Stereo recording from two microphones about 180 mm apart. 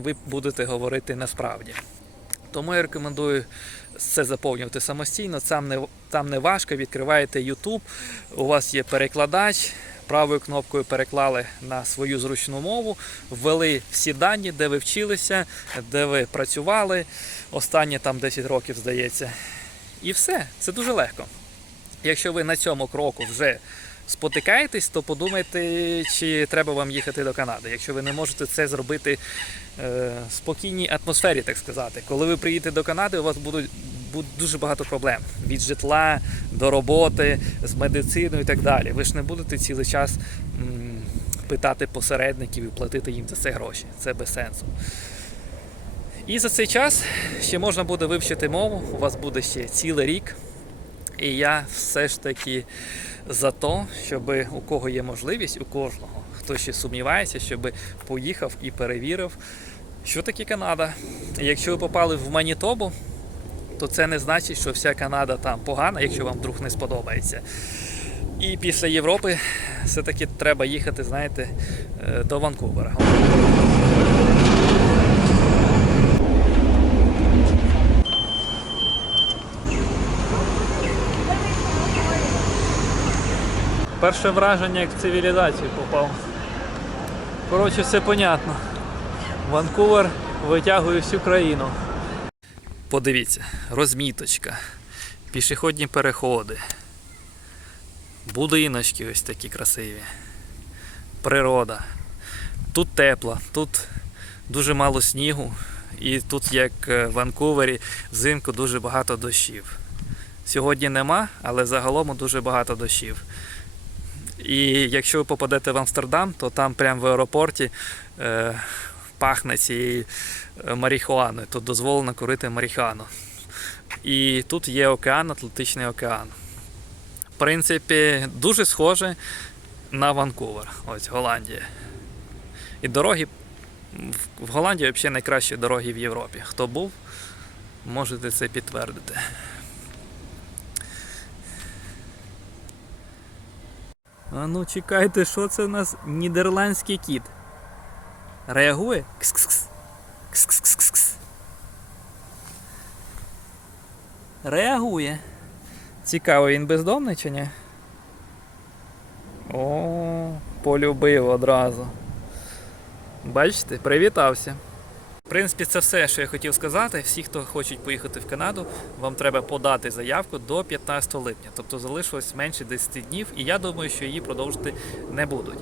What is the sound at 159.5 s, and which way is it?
Speech, 10° left (ahead or behind).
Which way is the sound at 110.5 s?
10° left (ahead or behind).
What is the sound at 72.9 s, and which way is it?
Vehicle, centre (ahead or behind).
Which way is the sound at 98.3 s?
5° left (ahead or behind).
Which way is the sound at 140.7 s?
20° left (ahead or behind).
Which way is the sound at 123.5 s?
15° left (ahead or behind).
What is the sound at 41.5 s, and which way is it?
Speech, 5° left (ahead or behind).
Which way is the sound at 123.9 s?
5° left (ahead or behind).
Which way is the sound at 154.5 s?
Centre (ahead or behind).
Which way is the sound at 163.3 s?
5° left (ahead or behind).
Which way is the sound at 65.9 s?
10° left (ahead or behind).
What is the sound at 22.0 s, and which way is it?
Speech, 10° left (ahead or behind).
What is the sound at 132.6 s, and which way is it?
Speech, 5° left (ahead or behind).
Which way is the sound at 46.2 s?
10° left (ahead or behind).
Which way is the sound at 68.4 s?
10° left (ahead or behind).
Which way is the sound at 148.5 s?
Centre (ahead or behind).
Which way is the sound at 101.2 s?
10° left (ahead or behind).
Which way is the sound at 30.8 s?
5° left (ahead or behind).